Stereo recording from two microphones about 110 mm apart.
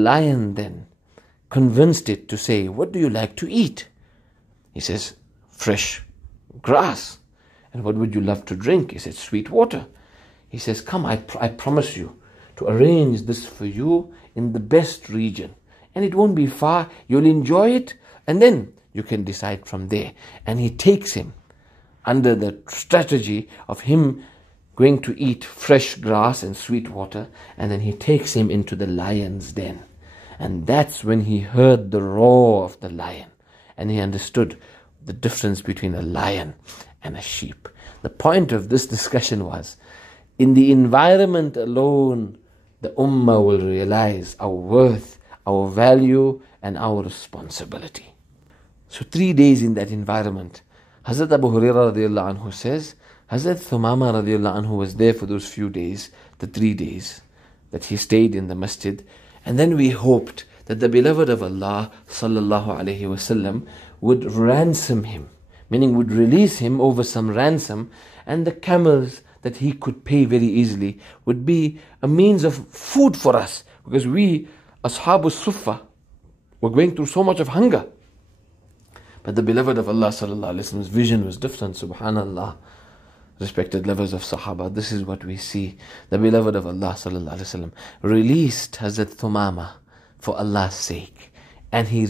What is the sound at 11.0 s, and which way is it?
Speech, 20° left (ahead or behind).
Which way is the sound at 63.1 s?
15° left (ahead or behind).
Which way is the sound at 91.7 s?
10° left (ahead or behind).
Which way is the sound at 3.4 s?
5° left (ahead or behind).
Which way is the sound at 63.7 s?
30° left (ahead or behind).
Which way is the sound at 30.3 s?
30° left (ahead or behind).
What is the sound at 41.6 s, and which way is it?
Speech, 35° left (ahead or behind).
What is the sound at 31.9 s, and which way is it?
Speech, 30° left (ahead or behind).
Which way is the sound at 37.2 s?
15° left (ahead or behind).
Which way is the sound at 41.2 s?
25° left (ahead or behind).